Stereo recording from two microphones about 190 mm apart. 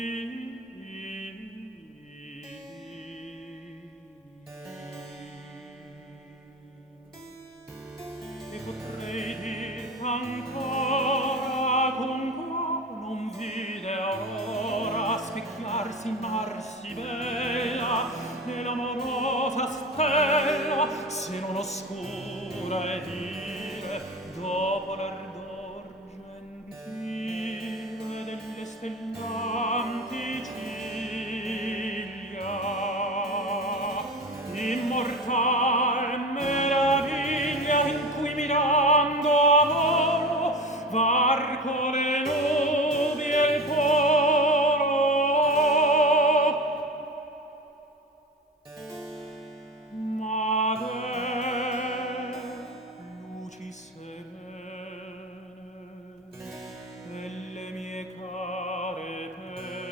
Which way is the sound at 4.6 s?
15° right (ahead or behind).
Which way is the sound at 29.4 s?
40° left (ahead or behind).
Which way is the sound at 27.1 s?
40° left (ahead or behind).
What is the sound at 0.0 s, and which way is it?
Music, 40° left (ahead or behind).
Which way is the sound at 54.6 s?
40° left (ahead or behind).